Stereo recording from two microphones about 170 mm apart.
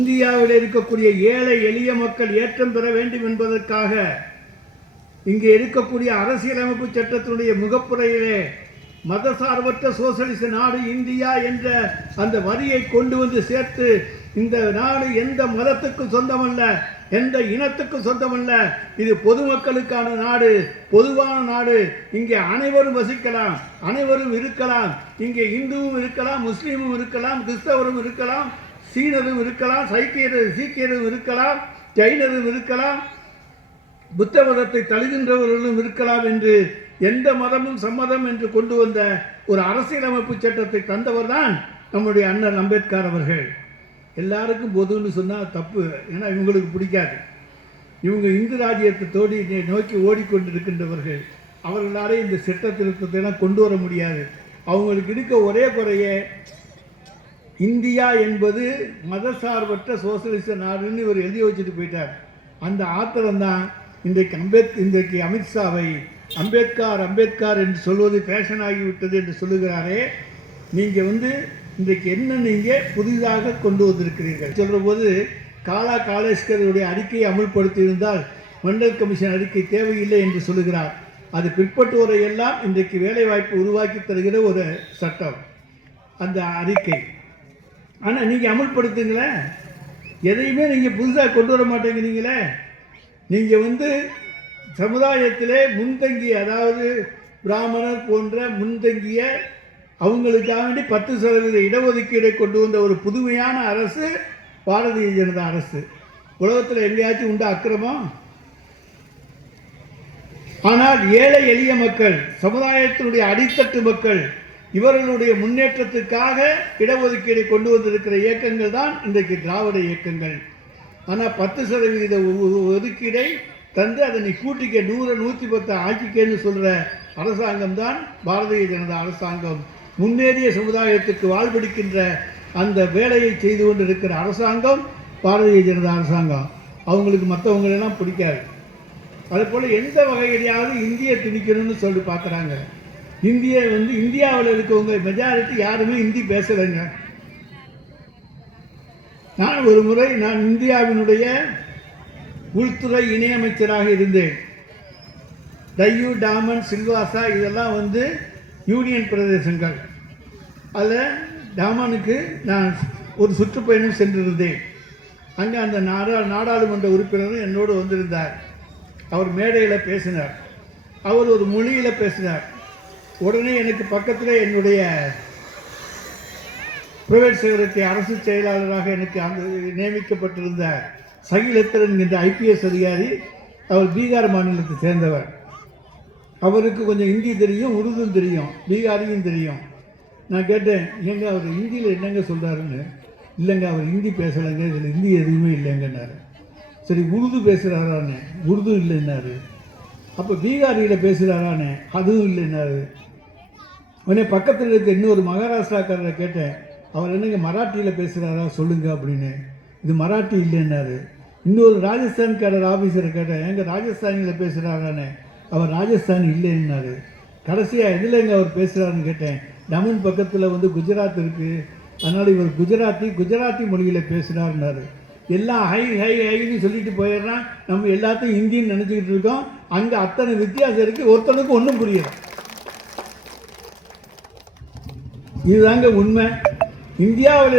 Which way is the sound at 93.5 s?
40° right (ahead or behind).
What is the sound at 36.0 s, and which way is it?
A man's voice, 40° right (ahead or behind).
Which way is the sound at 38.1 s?
30° right (ahead or behind).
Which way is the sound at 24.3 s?
45° right (ahead or behind).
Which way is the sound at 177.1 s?
40° right (ahead or behind).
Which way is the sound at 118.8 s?
35° right (ahead or behind).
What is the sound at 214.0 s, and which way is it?
A man's voice, 35° right (ahead or behind).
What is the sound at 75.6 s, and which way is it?
A man's voice, 45° right (ahead or behind).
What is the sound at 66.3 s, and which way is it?
A man's voice, 35° right (ahead or behind).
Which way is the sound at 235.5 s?
35° right (ahead or behind).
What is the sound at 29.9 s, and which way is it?
A man's voice, 40° right (ahead or behind).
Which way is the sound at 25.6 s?
45° right (ahead or behind).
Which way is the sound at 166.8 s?
50° right (ahead or behind).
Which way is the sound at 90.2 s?
45° right (ahead or behind).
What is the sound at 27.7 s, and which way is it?
A man's voice, 25° right (ahead or behind).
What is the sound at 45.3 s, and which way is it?
A man's voice, 40° right (ahead or behind).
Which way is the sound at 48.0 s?
35° right (ahead or behind).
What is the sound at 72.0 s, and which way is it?
Speech, 35° right (ahead or behind).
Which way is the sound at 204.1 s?
35° right (ahead or behind).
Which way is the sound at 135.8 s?
35° right (ahead or behind).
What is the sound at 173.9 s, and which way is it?
A man's voice, 35° right (ahead or behind).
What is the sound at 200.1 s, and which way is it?
Speech, 35° right (ahead or behind).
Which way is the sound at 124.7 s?
35° right (ahead or behind).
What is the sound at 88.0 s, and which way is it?
Speech, 40° right (ahead or behind).